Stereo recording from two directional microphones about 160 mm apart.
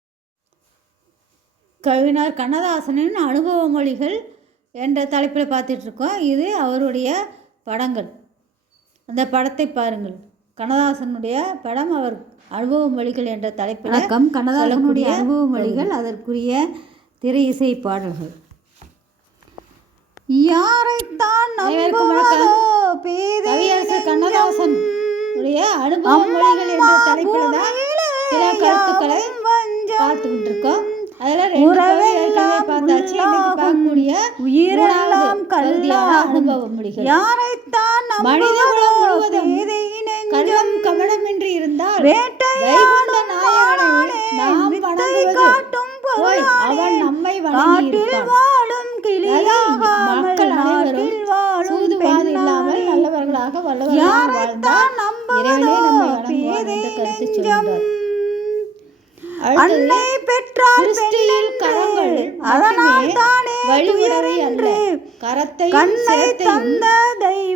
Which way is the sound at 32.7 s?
35° right (ahead or behind).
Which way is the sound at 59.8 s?
10° right (ahead or behind).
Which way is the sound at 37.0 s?
10° right (ahead or behind).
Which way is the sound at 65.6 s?
35° right (ahead or behind).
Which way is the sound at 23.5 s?
35° right (ahead or behind).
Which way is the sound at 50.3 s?
35° right (ahead or behind).